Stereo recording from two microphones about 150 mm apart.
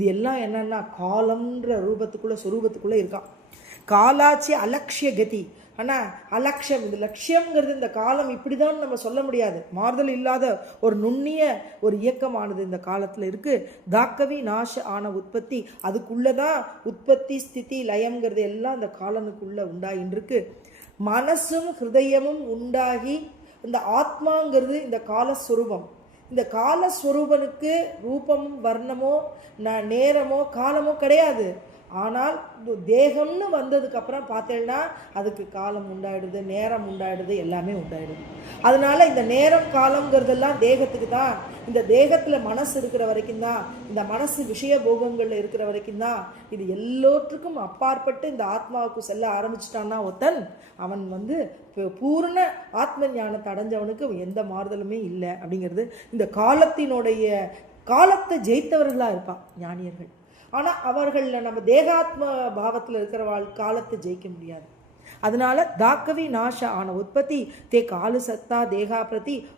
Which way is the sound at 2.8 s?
55° right (ahead or behind).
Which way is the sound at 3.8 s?
45° right (ahead or behind).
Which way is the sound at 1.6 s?
55° right (ahead or behind).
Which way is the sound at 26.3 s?
60° right (ahead or behind).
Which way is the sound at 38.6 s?
55° right (ahead or behind).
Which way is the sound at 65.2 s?
40° right (ahead or behind).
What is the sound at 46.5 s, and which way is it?
A man's voice, 60° right (ahead or behind).